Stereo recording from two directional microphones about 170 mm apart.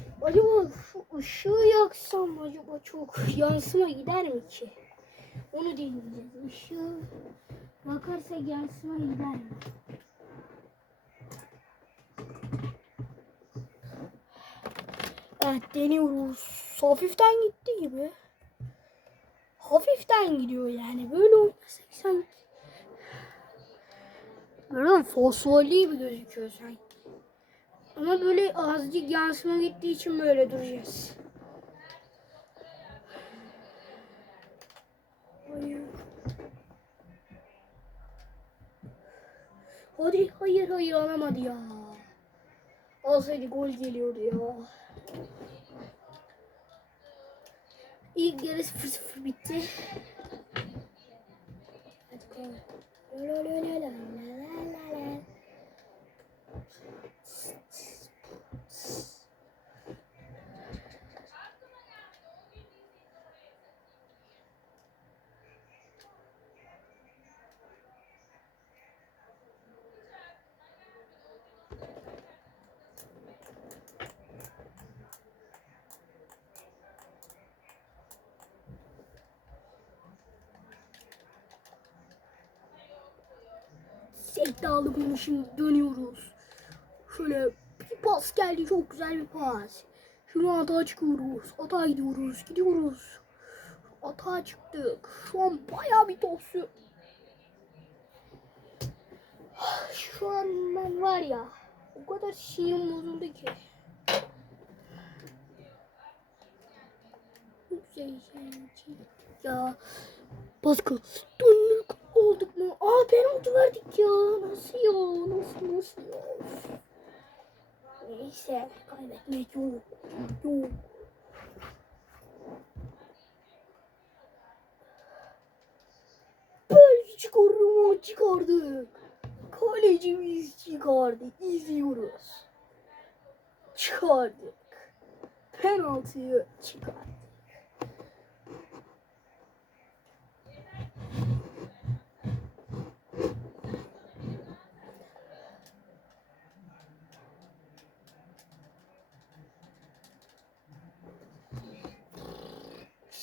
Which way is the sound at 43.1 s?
15° right (ahead or behind).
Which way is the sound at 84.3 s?
15° right (ahead or behind).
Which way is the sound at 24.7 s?
5° right (ahead or behind).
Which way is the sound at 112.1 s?
10° right (ahead or behind).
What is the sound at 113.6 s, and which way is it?
Speech, 15° right (ahead or behind).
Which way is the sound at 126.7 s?
15° right (ahead or behind).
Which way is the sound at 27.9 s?
5° right (ahead or behind).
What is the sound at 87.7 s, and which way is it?
A child's voice, 15° right (ahead or behind).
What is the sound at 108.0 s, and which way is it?
Speech, 15° right (ahead or behind).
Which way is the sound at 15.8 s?
30° right (ahead or behind).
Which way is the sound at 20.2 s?
30° right (ahead or behind).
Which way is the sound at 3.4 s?
35° right (ahead or behind).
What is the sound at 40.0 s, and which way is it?
Speech, 10° right (ahead or behind).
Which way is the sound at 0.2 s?
15° right (ahead or behind).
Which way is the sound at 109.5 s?
20° right (ahead or behind).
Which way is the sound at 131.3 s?
15° right (ahead or behind).